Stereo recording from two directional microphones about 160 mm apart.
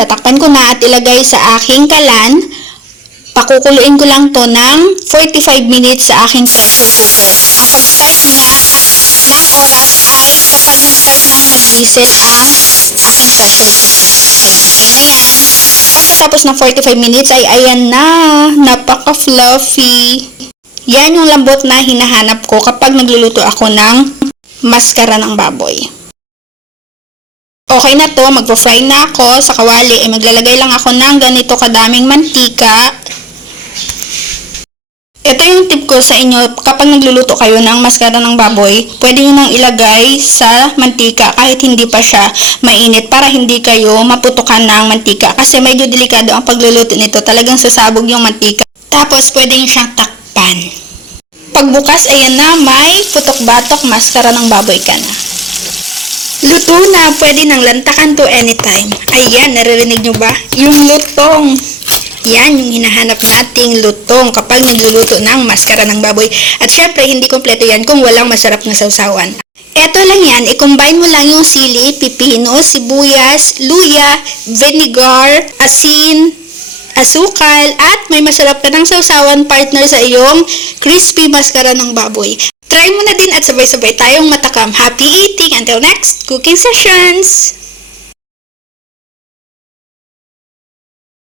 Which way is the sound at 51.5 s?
30° right (ahead or behind).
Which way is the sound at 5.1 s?
25° right (ahead or behind).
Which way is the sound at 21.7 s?
35° right (ahead or behind).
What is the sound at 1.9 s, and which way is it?
Speech, 35° right (ahead or behind).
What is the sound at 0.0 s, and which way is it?
Speech, 25° right (ahead or behind).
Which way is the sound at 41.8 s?
25° right (ahead or behind).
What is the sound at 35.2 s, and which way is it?
A woman's voice, 35° right (ahead or behind).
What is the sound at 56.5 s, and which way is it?
A woman's voice, 35° right (ahead or behind).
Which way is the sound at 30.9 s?
35° right (ahead or behind).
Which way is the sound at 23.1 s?
40° right (ahead or behind).